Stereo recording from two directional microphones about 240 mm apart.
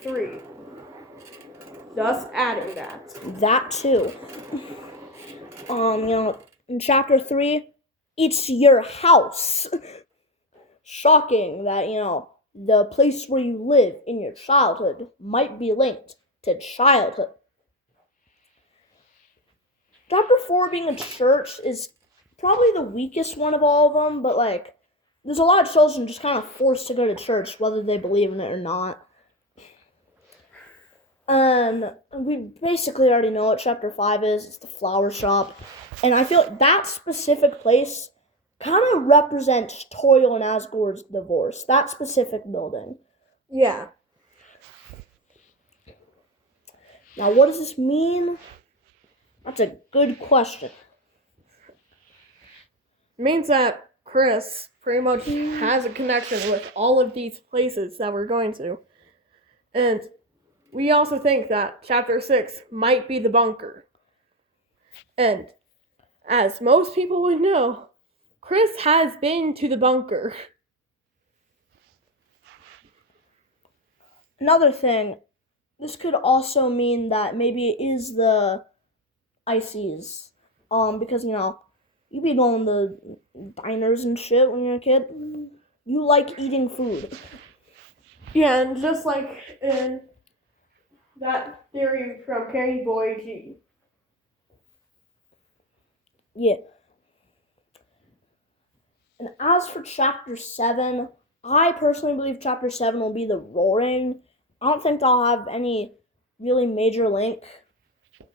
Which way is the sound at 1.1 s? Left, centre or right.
Centre.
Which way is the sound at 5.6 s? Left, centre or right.
Left.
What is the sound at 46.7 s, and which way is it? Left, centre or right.
Speech, left.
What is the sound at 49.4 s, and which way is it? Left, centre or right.
Speech, left.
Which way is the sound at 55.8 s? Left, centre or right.
Right.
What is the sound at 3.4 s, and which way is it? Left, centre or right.
Speech, left.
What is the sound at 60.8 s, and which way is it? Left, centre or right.
Speech, right.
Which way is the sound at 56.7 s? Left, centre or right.
Right.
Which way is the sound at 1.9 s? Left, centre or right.
Centre.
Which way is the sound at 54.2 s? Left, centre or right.
Right.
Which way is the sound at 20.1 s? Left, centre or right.
Left.